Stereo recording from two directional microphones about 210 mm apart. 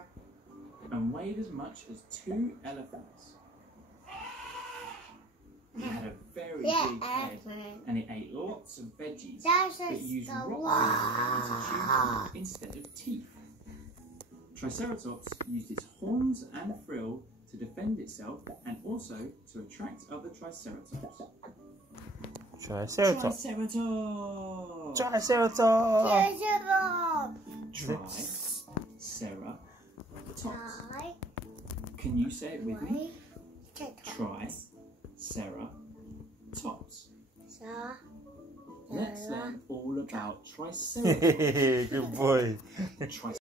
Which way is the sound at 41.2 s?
10° right (ahead or behind).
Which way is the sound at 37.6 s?
5° right (ahead or behind).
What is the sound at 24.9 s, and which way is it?
A child's voice, 15° right (ahead or behind).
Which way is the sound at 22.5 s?
15° right (ahead or behind).